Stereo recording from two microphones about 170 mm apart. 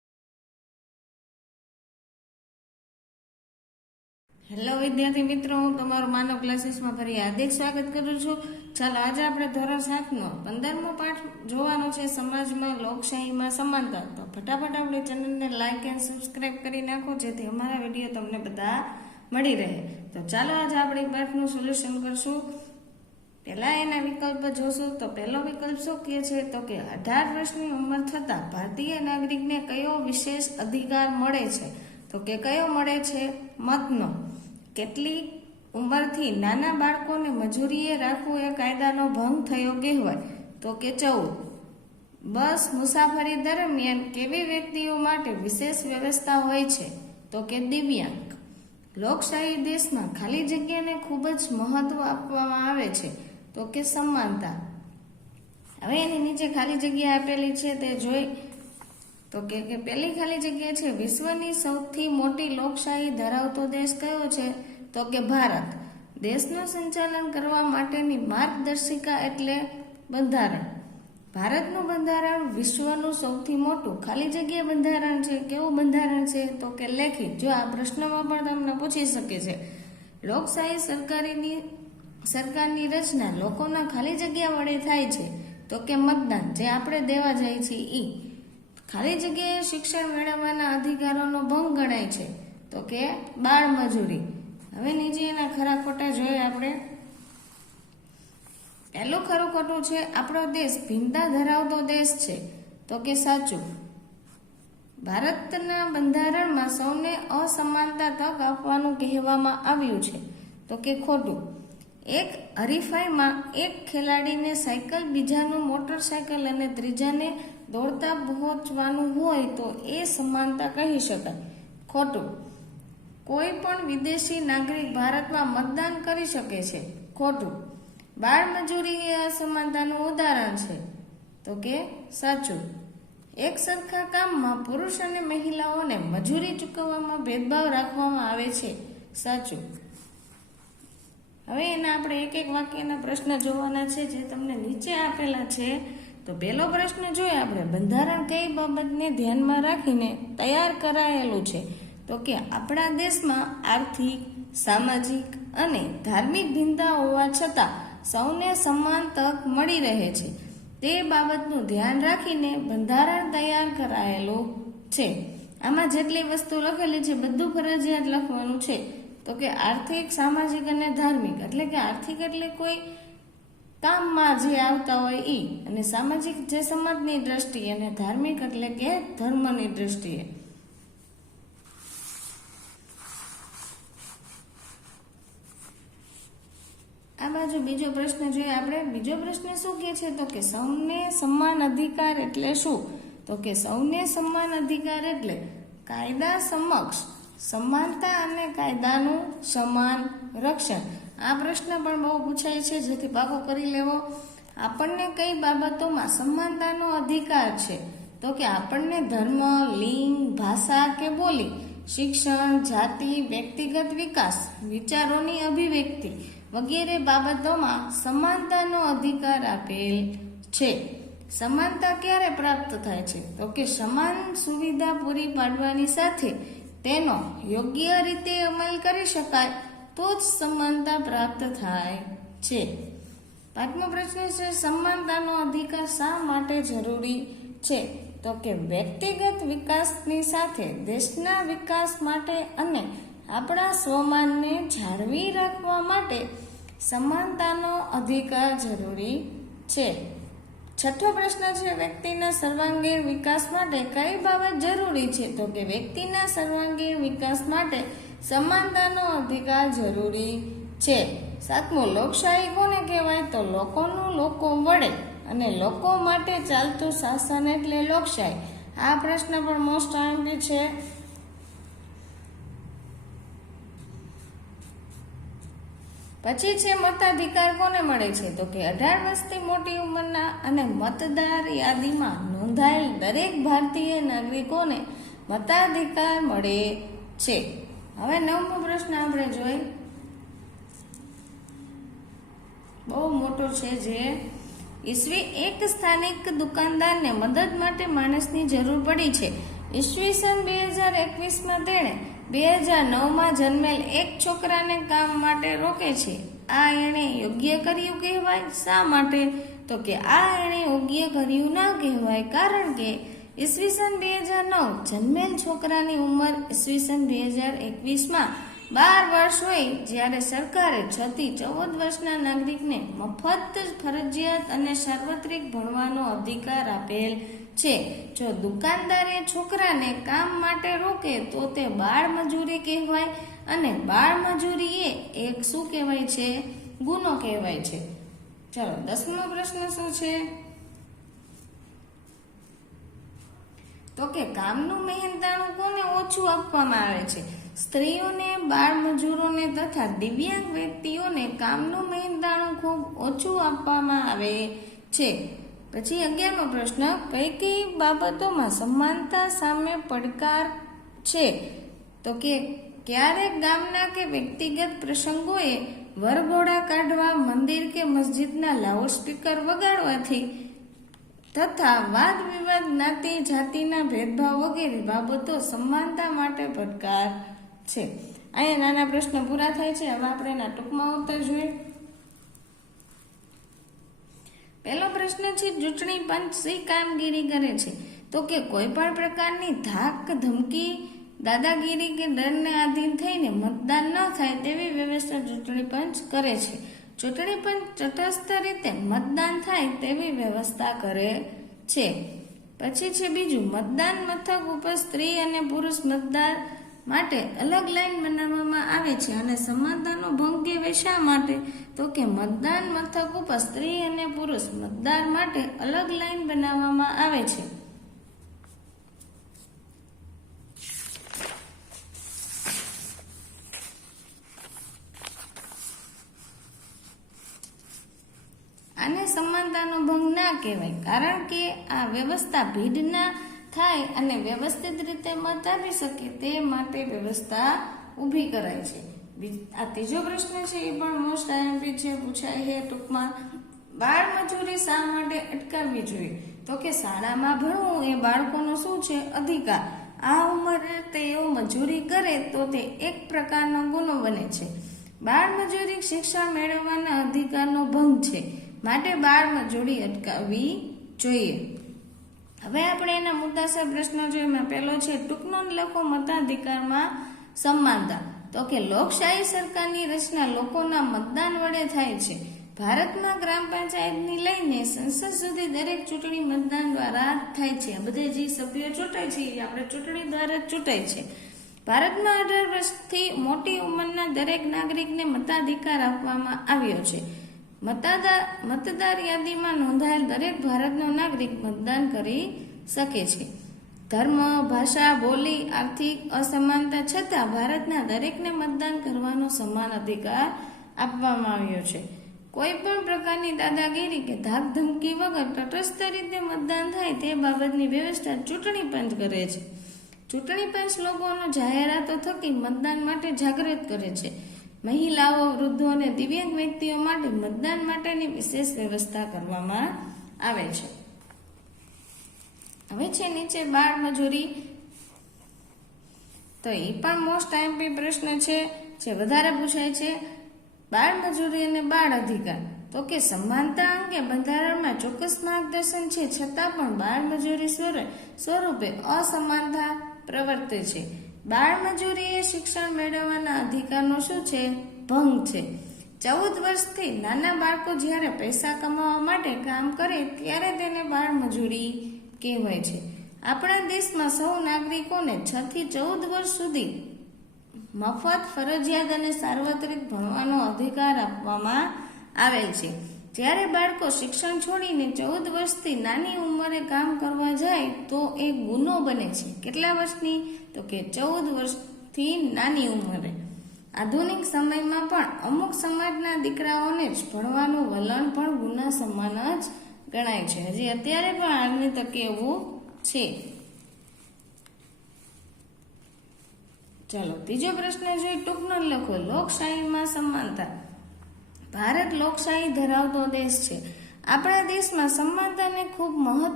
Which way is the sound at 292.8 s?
45° left (ahead or behind).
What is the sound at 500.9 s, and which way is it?
A woman's voice, 45° left (ahead or behind).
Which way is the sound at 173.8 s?
45° left (ahead or behind).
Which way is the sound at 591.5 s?
50° left (ahead or behind).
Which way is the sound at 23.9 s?
50° left (ahead or behind).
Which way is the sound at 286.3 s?
40° left (ahead or behind).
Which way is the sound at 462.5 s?
45° left (ahead or behind).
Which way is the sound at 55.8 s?
50° left (ahead or behind).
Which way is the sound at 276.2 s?
40° left (ahead or behind).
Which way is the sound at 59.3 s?
55° left (ahead or behind).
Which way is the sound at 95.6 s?
50° left (ahead or behind).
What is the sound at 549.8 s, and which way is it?
A woman's voice, 50° left (ahead or behind).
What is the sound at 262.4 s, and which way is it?
A woman's voice, 40° left (ahead or behind).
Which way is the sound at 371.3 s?
50° left (ahead or behind).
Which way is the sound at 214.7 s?
50° left (ahead or behind).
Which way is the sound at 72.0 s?
50° left (ahead or behind).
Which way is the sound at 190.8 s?
40° left (ahead or behind).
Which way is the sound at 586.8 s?
45° left (ahead or behind).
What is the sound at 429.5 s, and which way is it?
A woman's voice, 50° left (ahead or behind).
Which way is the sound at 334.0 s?
50° left (ahead or behind).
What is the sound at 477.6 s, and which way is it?
A woman's voice, 50° left (ahead or behind).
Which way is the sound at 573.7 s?
50° left (ahead or behind).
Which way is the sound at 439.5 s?
45° left (ahead or behind).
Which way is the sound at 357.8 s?
35° left (ahead or behind).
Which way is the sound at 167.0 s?
45° left (ahead or behind).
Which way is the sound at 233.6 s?
50° left (ahead or behind).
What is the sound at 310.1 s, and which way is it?
A woman's voice, 45° left (ahead or behind).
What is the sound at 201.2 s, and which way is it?
A woman's voice, 55° left (ahead or behind).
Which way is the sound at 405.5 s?
50° left (ahead or behind).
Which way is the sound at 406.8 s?
55° left (ahead or behind).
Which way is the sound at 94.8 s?
55° left (ahead or behind).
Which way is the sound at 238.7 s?
35° left (ahead or behind).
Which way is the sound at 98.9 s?
50° left (ahead or behind).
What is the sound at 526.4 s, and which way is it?
A woman's voice, 50° left (ahead or behind).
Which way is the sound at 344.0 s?
45° left (ahead or behind).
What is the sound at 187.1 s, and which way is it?
A woman's voice, 45° left (ahead or behind).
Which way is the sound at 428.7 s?
45° left (ahead or behind).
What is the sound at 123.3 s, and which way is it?
A woman's voice, 50° left (ahead or behind).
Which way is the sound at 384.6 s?
45° left (ahead or behind).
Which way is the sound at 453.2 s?
50° left (ahead or behind).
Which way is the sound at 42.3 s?
55° left (ahead or behind).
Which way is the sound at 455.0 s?
50° left (ahead or behind).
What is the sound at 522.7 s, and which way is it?
A woman's voice, 45° left (ahead or behind).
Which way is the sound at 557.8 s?
50° left (ahead or behind).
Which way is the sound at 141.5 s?
45° left (ahead or behind).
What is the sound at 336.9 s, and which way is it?
A woman's voice, 45° left (ahead or behind).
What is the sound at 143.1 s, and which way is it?
A woman's voice, 30° left (ahead or behind).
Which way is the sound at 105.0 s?
55° left (ahead or behind).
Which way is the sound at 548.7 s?
50° left (ahead or behind).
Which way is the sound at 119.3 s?
50° left (ahead or behind).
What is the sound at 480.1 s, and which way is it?
A woman's voice, 45° left (ahead or behind).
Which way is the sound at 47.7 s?
50° left (ahead or behind).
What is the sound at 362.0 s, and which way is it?
A woman's voice, 45° left (ahead or behind).